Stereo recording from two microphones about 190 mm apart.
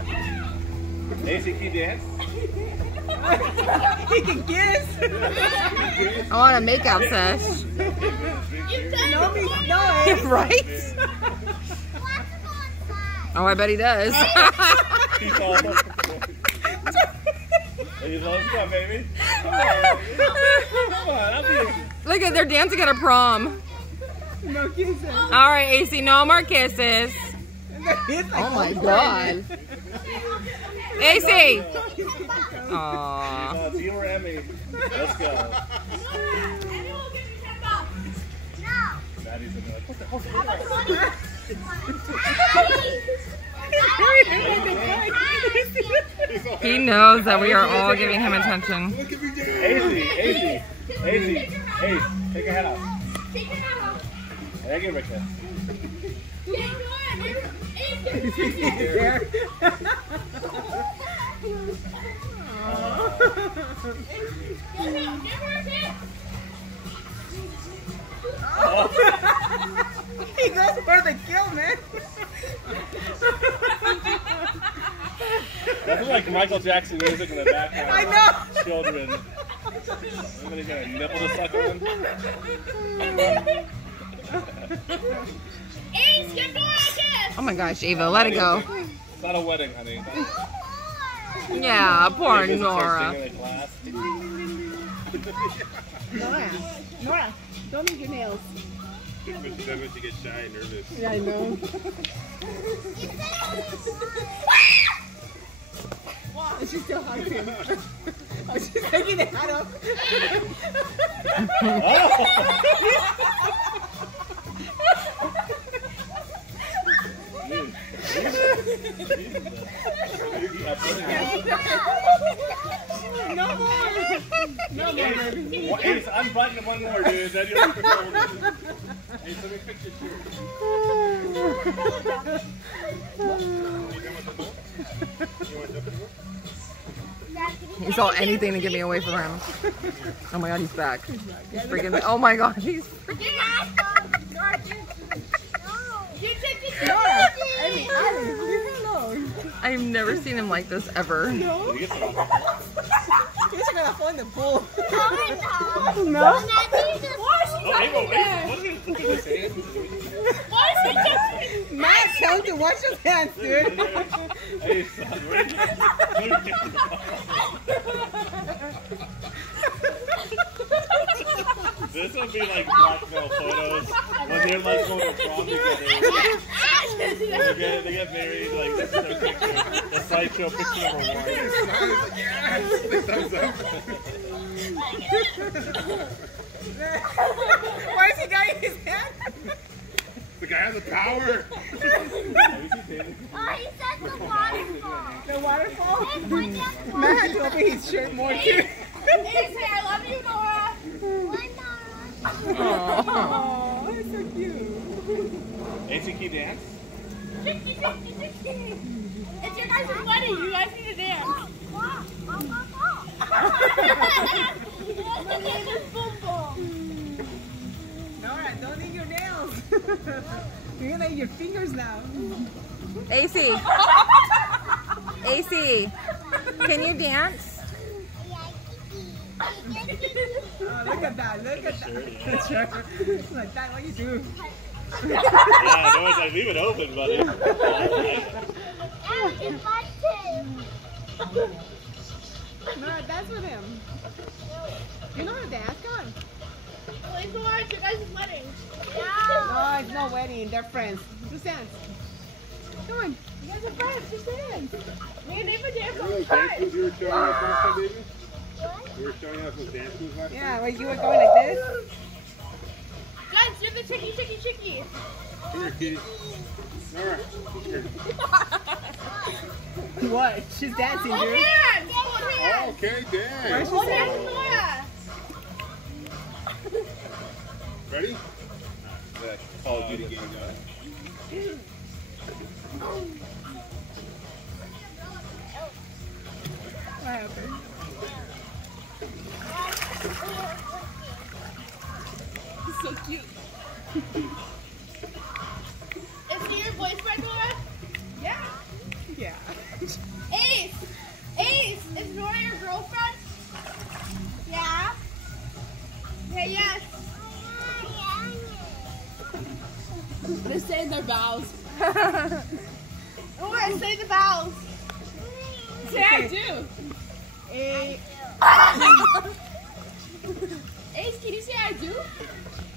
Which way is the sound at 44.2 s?
50° right (ahead or behind).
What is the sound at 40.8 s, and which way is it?
A child's voice, 55° right (ahead or behind).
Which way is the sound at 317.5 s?
60° right (ahead or behind).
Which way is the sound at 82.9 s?
30° right (ahead or behind).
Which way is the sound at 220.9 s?
60° right (ahead or behind).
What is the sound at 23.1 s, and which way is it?
Music, 10° left (ahead or behind).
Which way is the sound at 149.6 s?
Centre (ahead or behind).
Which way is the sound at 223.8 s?
20° right (ahead or behind).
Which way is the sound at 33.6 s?
50° left (ahead or behind).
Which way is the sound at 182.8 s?
65° left (ahead or behind).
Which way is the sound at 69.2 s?
65° right (ahead or behind).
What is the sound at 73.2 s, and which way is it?
Snicker, 65° right (ahead or behind).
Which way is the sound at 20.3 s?
10° left (ahead or behind).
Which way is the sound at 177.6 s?
45° left (ahead or behind).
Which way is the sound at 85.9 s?
40° right (ahead or behind).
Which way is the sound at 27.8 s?
60° right (ahead or behind).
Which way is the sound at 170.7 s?
30° right (ahead or behind).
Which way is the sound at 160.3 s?
35° right (ahead or behind).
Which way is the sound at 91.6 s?
10° left (ahead or behind).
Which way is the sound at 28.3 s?
20° left (ahead or behind).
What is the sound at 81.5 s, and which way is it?
Speech, 45° right (ahead or behind).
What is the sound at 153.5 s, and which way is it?
Speech, 65° right (ahead or behind).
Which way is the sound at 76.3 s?
40° left (ahead or behind).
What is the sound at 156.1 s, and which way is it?
A child's voice, 10° right (ahead or behind).